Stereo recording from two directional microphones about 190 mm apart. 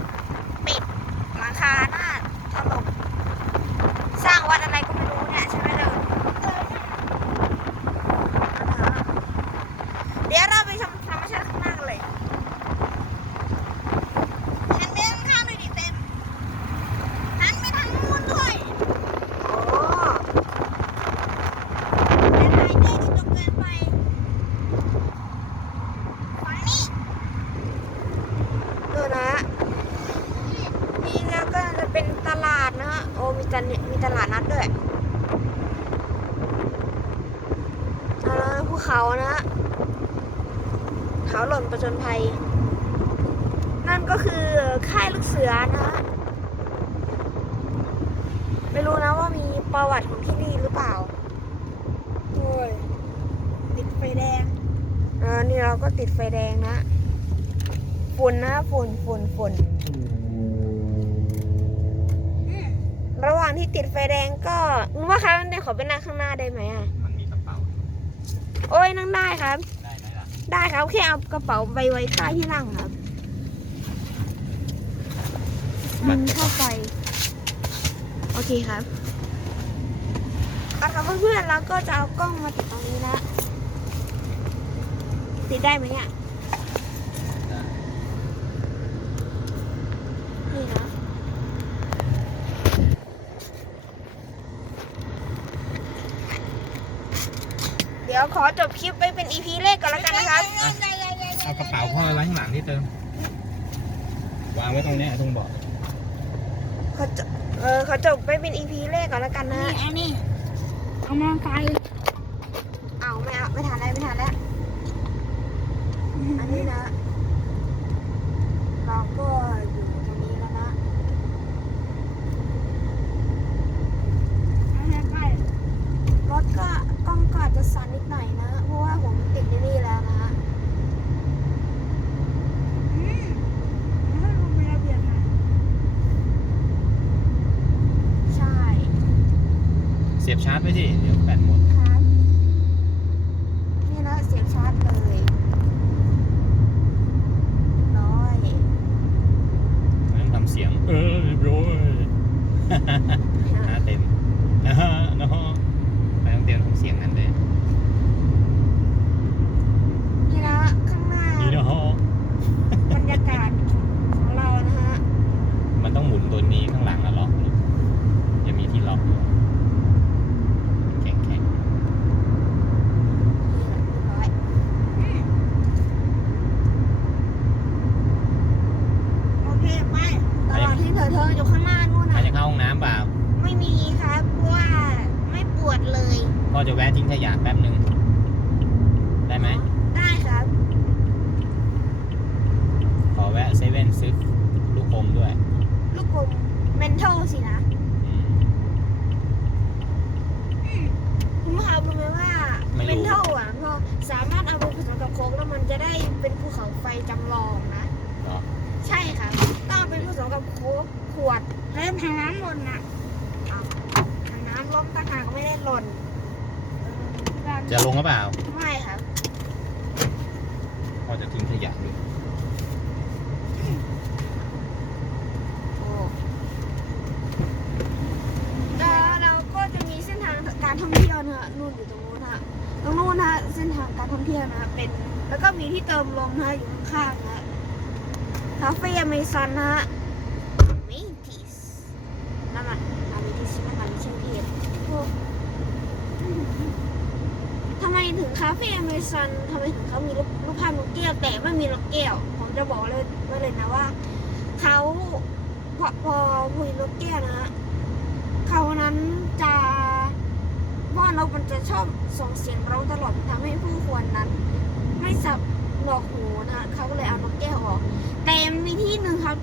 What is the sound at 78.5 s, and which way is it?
Speech, centre (ahead or behind).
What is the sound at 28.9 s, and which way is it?
Boat, centre (ahead or behind).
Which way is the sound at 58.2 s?
5° right (ahead or behind).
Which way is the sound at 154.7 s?
35° left (ahead or behind).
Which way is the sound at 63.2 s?
15° right (ahead or behind).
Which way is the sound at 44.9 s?
10° right (ahead or behind).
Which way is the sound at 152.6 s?
35° left (ahead or behind).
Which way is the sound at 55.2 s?
10° right (ahead or behind).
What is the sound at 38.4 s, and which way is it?
Vehicle, centre (ahead or behind).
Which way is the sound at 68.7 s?
5° right (ahead or behind).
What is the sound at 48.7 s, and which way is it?
Boat, 10° right (ahead or behind).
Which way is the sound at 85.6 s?
25° right (ahead or behind).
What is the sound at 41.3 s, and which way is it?
Vehicle, 5° right (ahead or behind).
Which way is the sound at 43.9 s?
10° right (ahead or behind).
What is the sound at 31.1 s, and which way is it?
Vehicle, centre (ahead or behind).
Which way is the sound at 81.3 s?
Centre (ahead or behind).